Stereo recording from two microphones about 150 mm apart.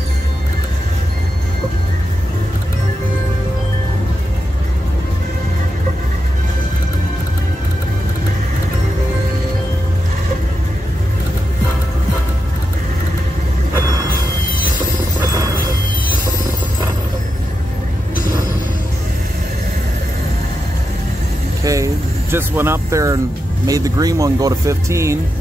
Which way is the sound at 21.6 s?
20° right (ahead or behind).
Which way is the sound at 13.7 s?
20° right (ahead or behind).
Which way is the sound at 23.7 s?
25° right (ahead or behind).